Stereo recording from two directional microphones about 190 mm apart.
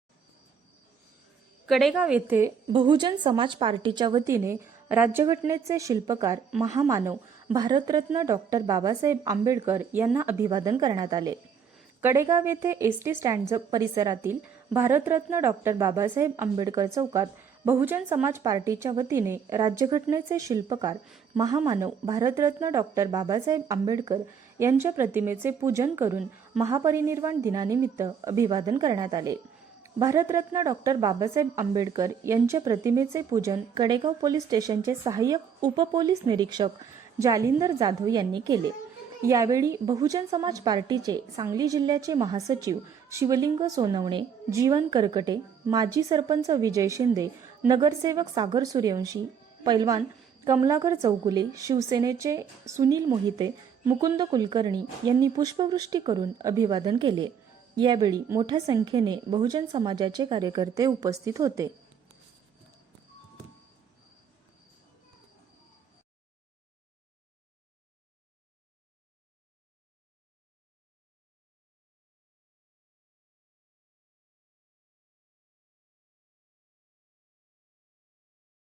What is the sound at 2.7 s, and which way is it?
A woman's voice, 25° right (ahead or behind).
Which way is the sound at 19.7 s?
20° right (ahead or behind).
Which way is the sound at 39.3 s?
15° right (ahead or behind).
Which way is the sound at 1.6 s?
Centre (ahead or behind).